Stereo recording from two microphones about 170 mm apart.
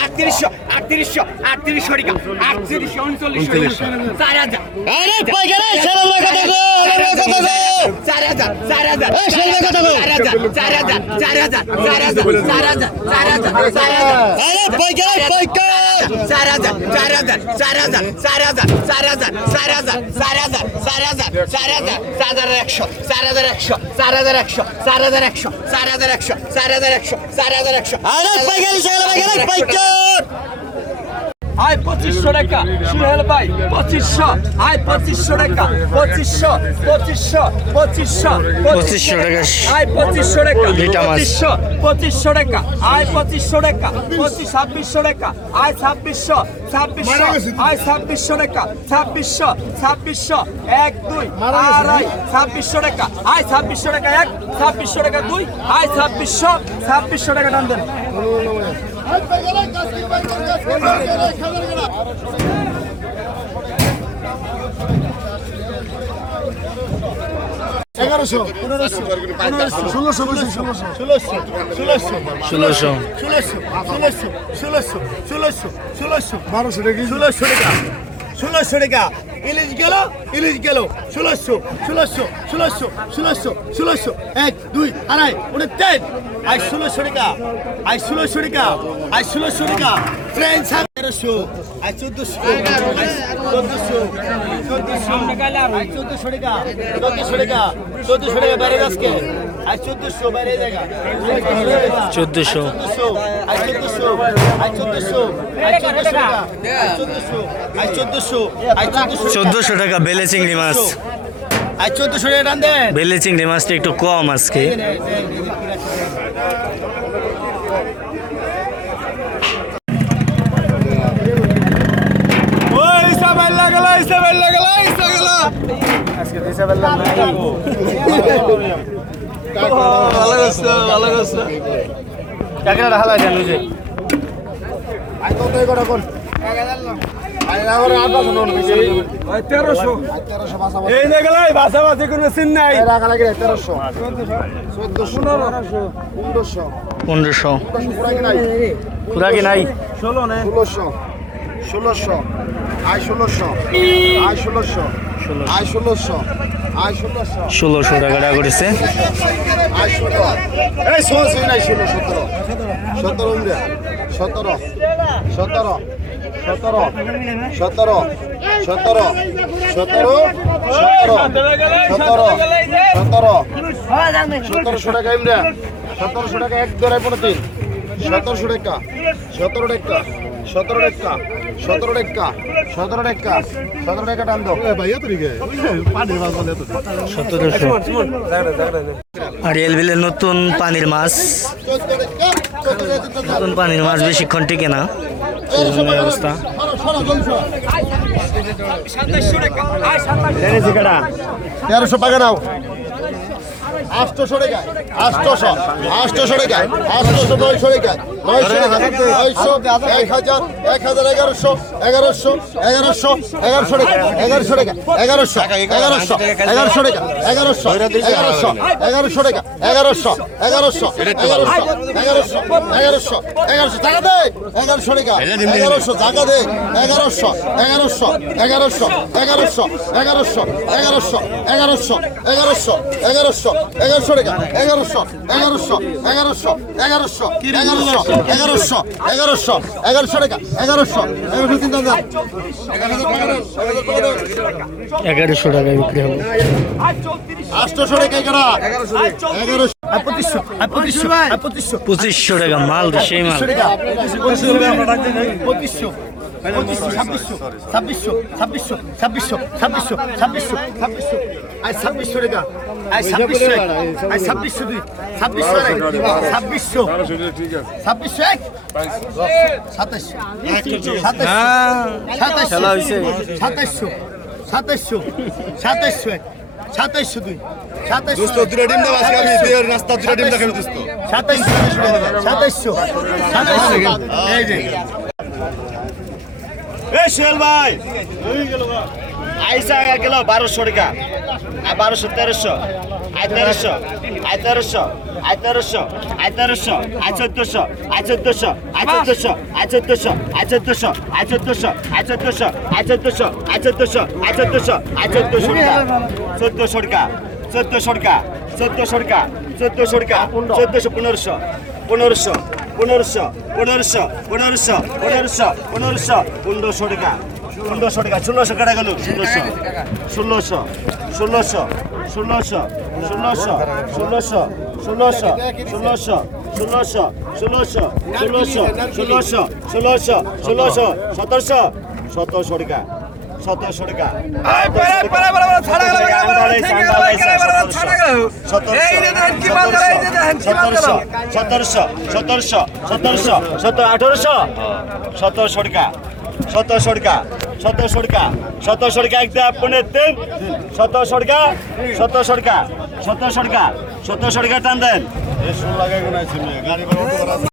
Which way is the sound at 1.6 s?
85° right.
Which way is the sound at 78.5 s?
15° left (ahead or behind).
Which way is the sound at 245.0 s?
Centre (ahead or behind).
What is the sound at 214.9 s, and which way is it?
A man's voice, 5° left (ahead or behind).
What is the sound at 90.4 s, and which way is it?
A man's voice, 30° left (ahead or behind).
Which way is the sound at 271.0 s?
15° left (ahead or behind).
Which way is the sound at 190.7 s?
20° left (ahead or behind).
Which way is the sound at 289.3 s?
45° right (ahead or behind).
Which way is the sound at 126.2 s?
15° right (ahead or behind).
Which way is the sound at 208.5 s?
25° right (ahead or behind).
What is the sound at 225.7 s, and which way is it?
Speech, 40° left (ahead or behind).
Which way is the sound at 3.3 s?
90° right.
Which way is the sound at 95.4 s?
40° right (ahead or behind).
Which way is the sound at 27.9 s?
30° right (ahead or behind).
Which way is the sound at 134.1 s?
65° right (ahead or behind).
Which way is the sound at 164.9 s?
45° right (ahead or behind).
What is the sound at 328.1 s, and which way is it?
Speech, 40° right (ahead or behind).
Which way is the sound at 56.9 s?
30° right (ahead or behind).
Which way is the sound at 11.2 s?
30° right (ahead or behind).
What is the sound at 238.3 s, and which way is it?
Speech, 15° left (ahead or behind).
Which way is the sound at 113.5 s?
70° left (ahead or behind).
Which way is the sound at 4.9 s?
60° right (ahead or behind).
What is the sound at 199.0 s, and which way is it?
Speech, 90° right.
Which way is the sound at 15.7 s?
45° right (ahead or behind).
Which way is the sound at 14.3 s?
55° right (ahead or behind).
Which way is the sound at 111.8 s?
25° right (ahead or behind).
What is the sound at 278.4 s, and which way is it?
Speech, 65° right (ahead or behind).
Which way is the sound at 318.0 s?
20° right (ahead or behind).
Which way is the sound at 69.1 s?
50° right (ahead or behind).